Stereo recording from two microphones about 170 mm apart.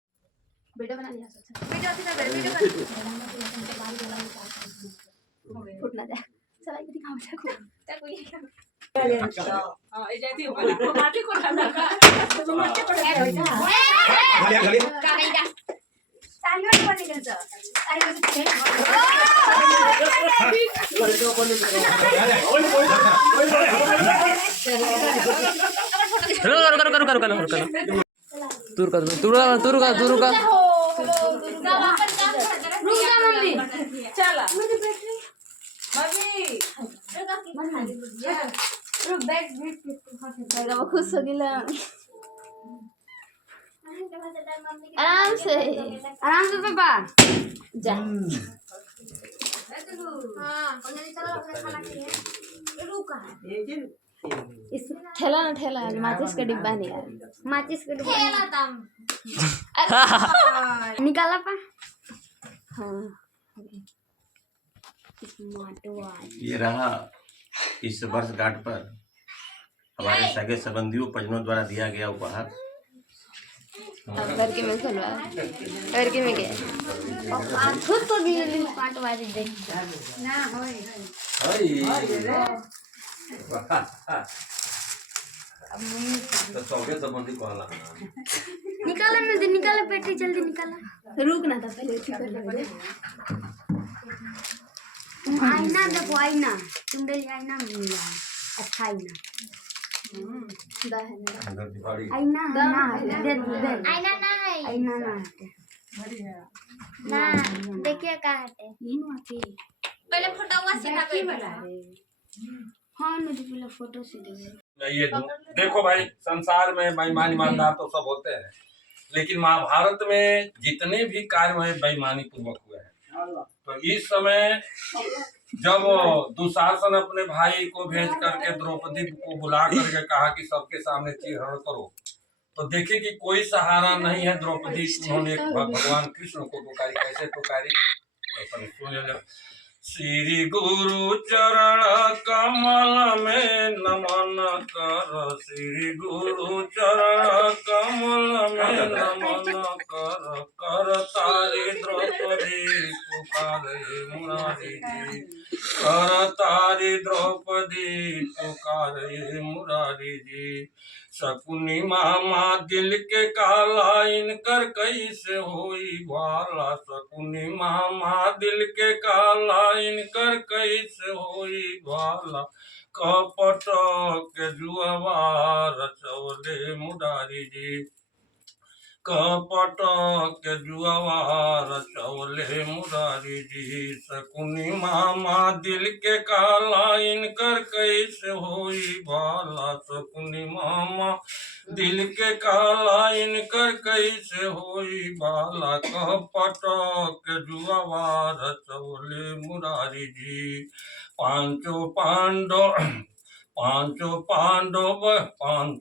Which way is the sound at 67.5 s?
35° left (ahead or behind).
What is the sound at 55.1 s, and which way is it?
A woman's voice, 30° right (ahead or behind).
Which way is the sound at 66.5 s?
5° left (ahead or behind).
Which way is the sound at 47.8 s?
35° right (ahead or behind).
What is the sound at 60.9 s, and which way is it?
A woman's voice, 5° left (ahead or behind).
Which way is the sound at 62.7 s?
30° right (ahead or behind).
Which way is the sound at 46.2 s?
Centre (ahead or behind).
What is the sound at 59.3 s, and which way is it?
Speech, 10° right (ahead or behind).